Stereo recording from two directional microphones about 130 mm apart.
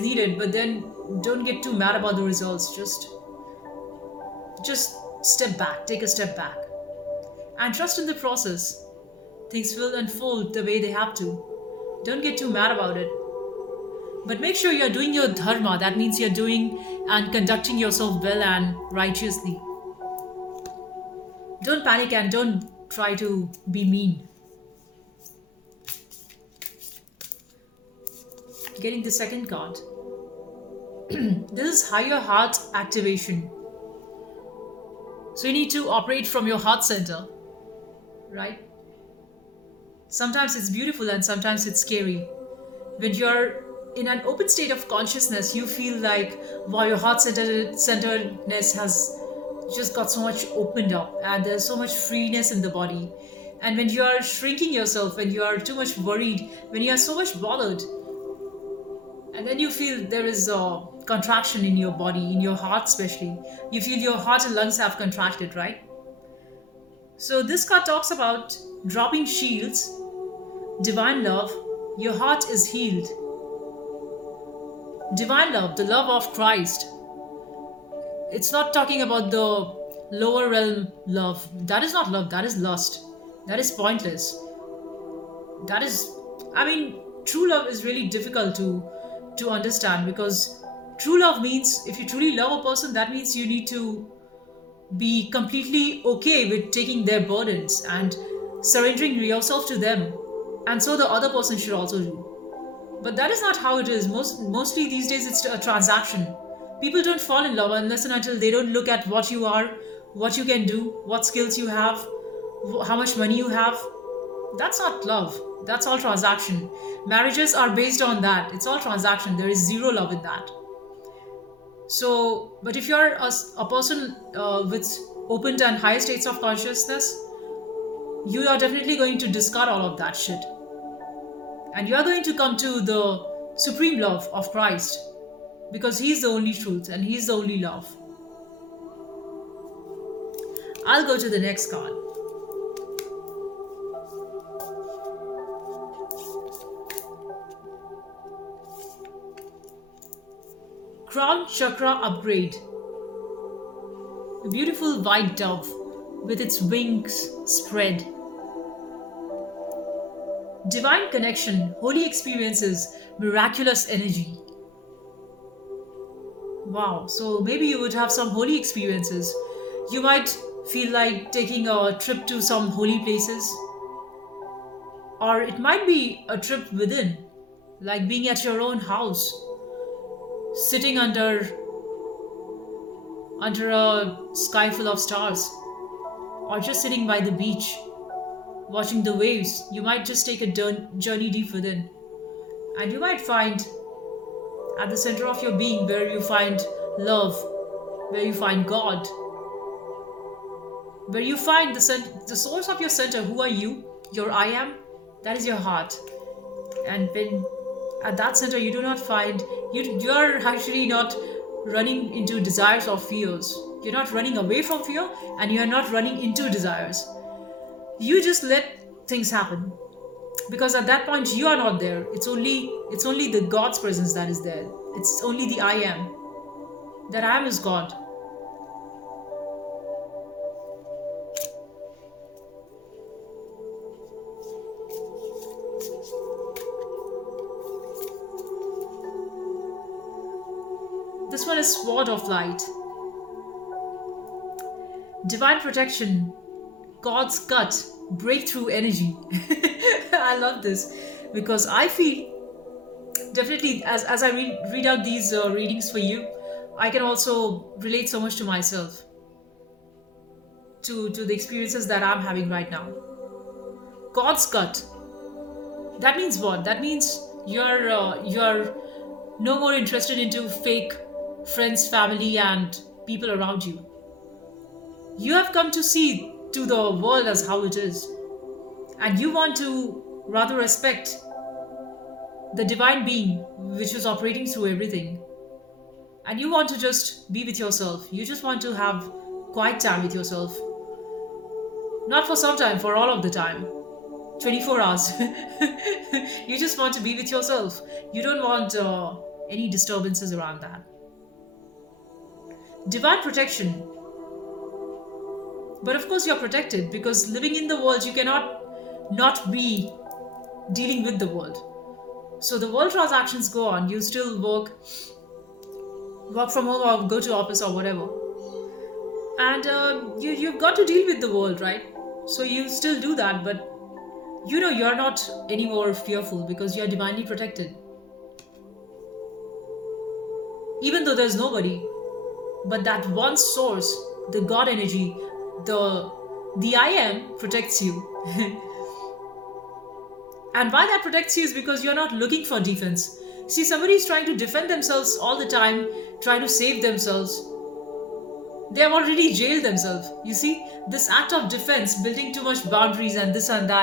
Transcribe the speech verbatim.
needed, but then don't get too mad about the results. Just, just step back, take a step back, and trust in the process. Things will unfold the way they have to. Don't get too mad about it. But make sure you're doing your dharma. That means you're doing and conducting yourself well and righteously. Don't panic and don't try to be mean. Getting the second card. This is higher heart activation. So you need to operate from your heart center, right? Sometimes it's beautiful and sometimes it's scary. When you're in an open state of consciousness, you feel like, wow, your heart centeredness has just got so much opened up and there's so much freeness in the body. And when you are shrinking yourself, when you are too much worried, when you are so much bothered, and then you feel there is a contraction in your body, in your heart especially. You feel your heart and lungs have contracted, right? So this card talks about dropping shields, divine love, your heart is healed. Divine love, the love of Christ. It's not talking about the lower realm love. That is not love, that is lust. That is pointless. That is, I mean, true love is really difficult to, to understand, because true love means, if you truly love a person, that means you need to be completely okay with taking their burdens and surrendering yourself to them. And so the other person should also do. But that is not how it is. Most Mostly these days it's a transaction. People don't fall in love unless and until they don't look at what you are, what you can do, what skills you have, how much money you have. That's not love. That's all transaction. Marriages are based on that. It's all transaction. There is zero love in that. So, but if you're a, a person uh, with opened and higher states of consciousness, you are definitely going to discard all of that shit. And you are going to come to the supreme love of Christ, because He's the only truth and He's the only love. I'll go to the next card. Crown Chakra Upgrade. A beautiful white dove with its wings spread. Divine connection, holy experiences, miraculous energy. Wow, so maybe you would have some holy experiences. You might feel like taking a trip to some holy places. Or it might be a trip within, like being at your own house, sitting under, under a sky full of stars, or just sitting by the beach, watching the waves. You might just take a journey deep within. And you might find at the center of your being where you find love, where you find God, where you find the cent- the source of your center. Who are you? Your I am. That is your heart. And when at that center you do not find, you you are actually not running into desires or fears. You're not running away from fear, and you are not running into desires. You just let things happen, because at that point you are not there. It's only it's only the God's presence that is there. It's only the I am. That I am is God. This one is Sword of Light. Divine protection, God's cut, breakthrough energy. I love this because I feel definitely as, as I read, read out these uh, readings for you, I can also relate so much to myself, to, to the experiences that I'm having right now. God's cut. That means what? That means you're uh, you're no more interested into fake friends, family, and people around you. You have come to see to the world as how it is, and you want to rather respect the divine being which is operating through everything, and you want to just be with yourself. You just want to have quiet time with yourself, not for some time, for all of the time, twenty-four hours. You just want to be with yourself. You don't want uh, any disturbances around that. Divine protection. But of course you're protected, because living in the world, you cannot not be dealing with the world. So the world transactions go on. You still work, work from home or go to office or whatever. And uh, you, you've got to deal with the world, right? So you still do that, but you know you're not anymore fearful because you're divinely protected. Even though there's nobody, but that one source, the God energy, the the I am protects you. And why that protects you is because you're not looking for defense. See, somebody is trying to defend themselves all the time, trying to save themselves. They have already jailed themselves. You see, this act of defense, building too much boundaries and this and that,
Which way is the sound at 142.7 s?
10° left (ahead or behind).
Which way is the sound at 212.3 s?
25° right (ahead or behind).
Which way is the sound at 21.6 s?
20° right (ahead or behind).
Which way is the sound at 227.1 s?
25° right (ahead or behind).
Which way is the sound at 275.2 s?
25° right (ahead or behind).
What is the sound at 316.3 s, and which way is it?
Speech, 20° right (ahead or behind).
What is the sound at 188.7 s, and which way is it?
Speech, 25° right (ahead or behind).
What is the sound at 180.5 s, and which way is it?
A man's voice, 30° right (ahead or behind).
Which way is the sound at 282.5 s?
25° right (ahead or behind).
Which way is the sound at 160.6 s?
25° right (ahead or behind).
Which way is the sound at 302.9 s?
25° right (ahead or behind).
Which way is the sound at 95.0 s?
25° right (ahead or behind).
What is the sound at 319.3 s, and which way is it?
Speech, 20° right (ahead or behind).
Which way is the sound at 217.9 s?
20° right (ahead or behind).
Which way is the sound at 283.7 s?
30° right (ahead or behind).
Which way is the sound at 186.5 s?
25° right (ahead or behind).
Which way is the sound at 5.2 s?
25° right (ahead or behind).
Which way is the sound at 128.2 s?
25° right (ahead or behind).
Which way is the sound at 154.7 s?
25° right (ahead or behind).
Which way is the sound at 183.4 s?
25° right (ahead or behind).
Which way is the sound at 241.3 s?
30° right (ahead or behind).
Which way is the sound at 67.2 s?
20° right (ahead or behind).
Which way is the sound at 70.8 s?
20° right (ahead or behind).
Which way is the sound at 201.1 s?
25° right (ahead or behind).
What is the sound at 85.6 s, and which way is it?
Speech, 25° right (ahead or behind).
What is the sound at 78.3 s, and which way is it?
Speech, 25° right (ahead or behind).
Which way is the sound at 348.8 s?
30° right (ahead or behind).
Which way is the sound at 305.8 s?
25° right (ahead or behind).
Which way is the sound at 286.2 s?
25° right (ahead or behind).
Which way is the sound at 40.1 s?
25° right (ahead or behind).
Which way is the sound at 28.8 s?
25° right (ahead or behind).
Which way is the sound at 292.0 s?
25° right (ahead or behind).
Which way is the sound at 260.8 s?
25° right (ahead or behind).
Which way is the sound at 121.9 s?
25° right (ahead or behind).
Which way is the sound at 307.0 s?
25° right (ahead or behind).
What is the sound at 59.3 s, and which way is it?
Speech, 30° right (ahead or behind).